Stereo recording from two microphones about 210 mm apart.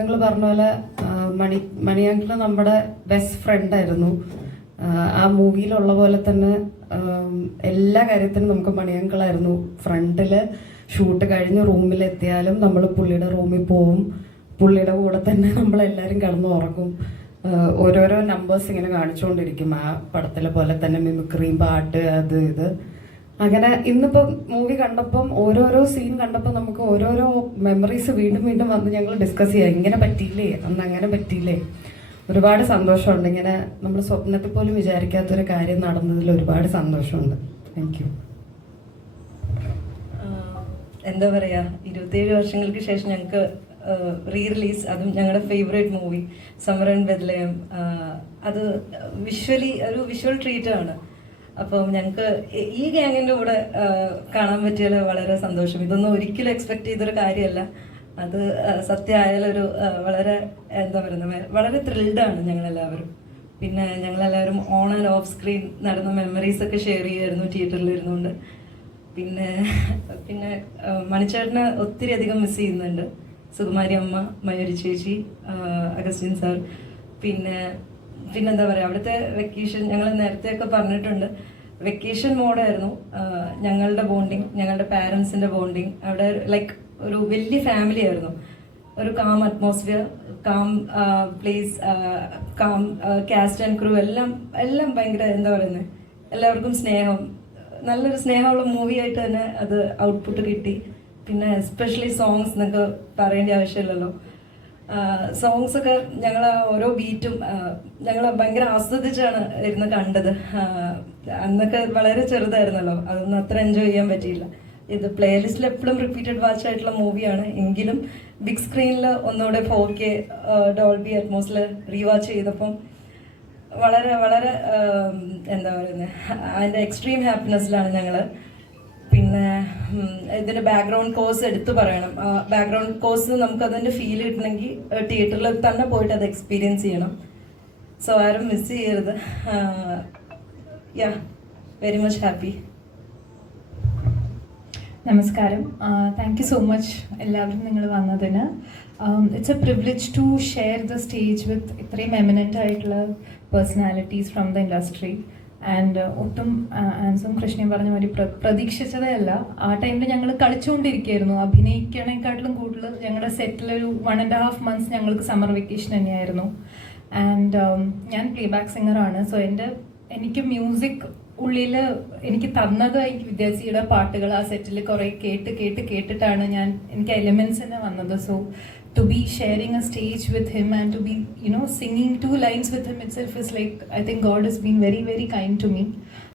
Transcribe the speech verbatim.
ഞങ്ങൾ പറഞ്ഞ പോലെ മണി മണിയങ്കിള് നമ്മുടെ ബെസ്റ്റ് ഫ്രണ്ട് ആയിരുന്നു. ആ മൂവിയിലുള്ള പോലെ തന്നെ എല്ലാ കാര്യത്തിനും നമുക്ക് മണിയങ്കിളായിരുന്നു ഫ്രണ്ടിൽ. ഷൂട്ട് കഴിഞ്ഞ് റൂമിലെത്തിയാലും നമ്മൾ പുള്ളിയുടെ റൂമിൽ പോവും, പുള്ളിയുടെ കൂടെ തന്നെ നമ്മളെല്ലാവരും കിടന്ന് ഉറങ്ങും. ഓരോരോ നമ്പേഴ്സ് ഇങ്ങനെ കാണിച്ചുകൊണ്ടിരിക്കും ആ പടത്തിലെ പോലെ തന്നെ, മിമിക്രിയും പാട്ട് അത് ഇത്. അങ്ങനെ ഇന്നിപ്പം മൂവി കണ്ടപ്പം ഓരോരോ സീൻ കണ്ടപ്പോൾ നമുക്ക് ഓരോരോ മെമ്മറീസ് വീണ്ടും വീണ്ടും വന്ന് ഞങ്ങൾ ഡിസ്കസ് ചെയ്യാം. ഇങ്ങനെ പറ്റിയില്ലേ, അന്ന് അങ്ങനെ പറ്റിയില്ലേ. ഒരുപാട് സന്തോഷമുണ്ട്. ഇങ്ങനെ നമ്മൾ സ്വപ്നത്തിൽ പോലും വിചാരിക്കാത്തൊരു കാര്യം നടന്നതിൽ ഒരുപാട് സന്തോഷമുണ്ട്. Thank you. എന്താ പറയുക, ഇരുപത്തിയേഴ് വർഷങ്ങൾക്ക് ശേഷം ഞങ്ങൾക്ക് റീ റിലീസ്, അതും ഞങ്ങളുടെ favourite movie summer in Bethlehem, അത് വിഷ്വലി ഒരു വിഷ്വൽ ട്രീറ്റ് ആണ്. അപ്പം ഞങ്ങൾക്ക് ഈ ഗ്യാങ്ങിൻ്റെ കൂടെ കാണാൻ പറ്റിയാൽ വളരെ സന്തോഷം. ഇതൊന്നും ഒരിക്കലും എക്സ്പെക്ട് ചെയ്തൊരു കാര്യമല്ല. അത് സത്യമായാലൊരു വളരെ എന്താ പറയുന്നത്, വളരെ ത്രിൽഡാണ് ഞങ്ങളെല്ലാവരും. പിന്നെ ഞങ്ങളെല്ലാവരും ഓൺ ആൻഡ് ഓഫ് സ്ക്രീൻ നടന്ന മെമ്മറീസൊക്കെ ഷെയർ ചെയ്യുമായിരുന്നു തിയേറ്ററിലിരുന്നുകൊണ്ട്. പിന്നെ പിന്നെ മണിച്ചേട്ടനെ ഒത്തിരി അധികം മിസ് ചെയ്യുന്നുണ്ട്. സുകുമാരി അമ്മ, മയൂരി ചേച്ചി, അഗസ്റ്റിൻ സാർ, പിന്നെ പിന്നെന്താ പറയുക, അവിടുത്തെ വെക്കേഷൻ ഞങ്ങൾ നേരത്തെയൊക്കെ പറഞ്ഞിട്ടുണ്ട്, വെക്കേഷൻ മോഡായിരുന്നു ഞങ്ങളുടെ ബോണ്ടിങ്, ഞങ്ങളുടെ പാരൻസിൻ്റെ ബോണ്ടിങ്. അവിടെ ലൈക്ക് ഒരു വലിയ ഫാമിലി ആയിരുന്നു. ഒരു calm atmosphere, calm place, calm cast and crew, എല്ലാം എല്ലാം ഭയങ്കര എന്താ പറയുന്നത്, എല്ലാവർക്കും സ്നേഹം, നല്ലൊരു സ്നേഹമുള്ള മൂവിയായിട്ട് തന്നെ അത് ഔട്ട്പുട്ട് കിട്ടി. പിന്നെ എസ്പെഷ്യലി സോങ്സ് എന്നൊക്കെ പറയേണ്ട ആവശ്യമില്ലല്ലോ. സോങ്സ് ഒക്കെ ഞങ്ങൾ ഓരോ ബീറ്റും ഞങ്ങൾ ഭയങ്കര ആസ്വദിച്ചാണ് ഇരുന്ന് കണ്ടത്. അന്നൊക്കെ വളരെ ചെറുതായിരുന്നല്ലോ, അതൊന്നും അത്ര എൻജോയ് ചെയ്യാൻ പറ്റിയില്ല. ഇത് പ്ലേലിസ്റ്റിൽ എപ്പോഴും റിപ്പീറ്റഡ് വാച്ച് ആയിട്ടുള്ള മൂവിയാണ്. എങ്കിലും ബിഗ് സ്ക്രീനിൽ ഒന്നുകൂടെ ഫോർ കെ ഡോൾബി അറ്റ്മോസിൽ റീവാച്ച് ചെയ്തപ്പം വളരെ വളരെ എന്താ പറയുന്നത്, അതിൻ്റെ എക്സ്ട്രീം ഹാപ്പിനെസ്സിലാണ് ഞങ്ങൾ. പിന്നെ ഇതിൻ്റെ ബാക്ക്ഗ്രൗണ്ട് കോഴ്സ് എടുത്തു പറയണം. ബാക്ക്ഗ്രൗണ്ട് കോഴ്സ് നമുക്കതിൻ്റെ ഫീൽ കിട്ടണമെങ്കിൽ തിയേറ്ററിൽ തന്നെ പോയിട്ട് അത് എക്സ്പീരിയൻസ് ചെയ്യണം. സോ ആരും മിസ് ചെയ്യരുത്. യാ, വെരി മച്ച് ഹാപ്പി. നമസ്കാരം. താങ്ക് യു സോ മച്ച് എല്ലാവരും നിങ്ങൾ വന്നതിന്. It's A privilege to share the stage with ഇത്രയും എമിനൻ്റ് ആയിട്ടുള്ള personalities from the industry. And ഒട്ടും ആൻസും കൃഷ്ണയും പറഞ്ഞ മാതിരി പ്ര പ്രതീക്ഷിച്ചതേ അല്ല. ആ ടൈമിൽ ഞങ്ങൾ കളിച്ചുകൊണ്ടിരിക്കുകയായിരുന്നു. അഭിനയിക്കണേക്കാട്ടിലും കൂടുതൽ ഞങ്ങളുടെ സെറ്റിലൊരു വൺ ആൻഡ് ഹാഫ് മന്ത്സ് ഞങ്ങൾക്ക് സമ്മർ വെക്കേഷൻ തന്നെയായിരുന്നു. ആൻഡ് ഞാൻ പ്ലേ ബാക്ക് സിംഗറാണ്. സോ എൻ്റെ എനിക്ക് മ്യൂസിക് ഉള്ളിൽ എനിക്ക് തന്നത് എനിക്ക് വിദ്യാർത്ഥിയുടെ പാട്ടുകൾ ആ സെറ്റിൽ കുറേ കേട്ട് കേട്ട് കേട്ടിട്ടാണ് ഞാൻ എനിക്ക് എലിമെൻറ്റ്സ് തന്നെ വന്നത്. So to be sharing a stage with him and to be, you know, singing two lines with him itself is like, I think God has been very, very kind to me.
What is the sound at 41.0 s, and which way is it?
A woman's voice, 50° right (ahead or behind).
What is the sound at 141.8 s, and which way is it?
A woman's voice, 45° right (ahead or behind).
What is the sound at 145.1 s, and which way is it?
A woman's voice, 45° right (ahead or behind).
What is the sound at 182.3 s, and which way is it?
A woman's voice, 45° right (ahead or behind).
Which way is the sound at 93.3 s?
50° right (ahead or behind).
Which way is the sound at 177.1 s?
45° right (ahead or behind).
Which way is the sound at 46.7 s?
50° right (ahead or behind).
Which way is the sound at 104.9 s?
45° right (ahead or behind).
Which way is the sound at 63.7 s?
50° right (ahead or behind).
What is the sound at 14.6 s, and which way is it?
Speech, 50° right (ahead or behind).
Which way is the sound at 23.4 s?
50° right (ahead or behind).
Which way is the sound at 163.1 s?
45° right (ahead or behind).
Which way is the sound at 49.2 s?
50° right (ahead or behind).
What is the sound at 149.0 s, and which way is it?
A woman's voice, 45° right (ahead or behind).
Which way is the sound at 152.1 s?
40° right (ahead or behind).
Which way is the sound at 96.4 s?
45° right (ahead or behind).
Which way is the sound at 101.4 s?
45° right (ahead or behind).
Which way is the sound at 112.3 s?
50° right (ahead or behind).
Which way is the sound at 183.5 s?
40° right (ahead or behind).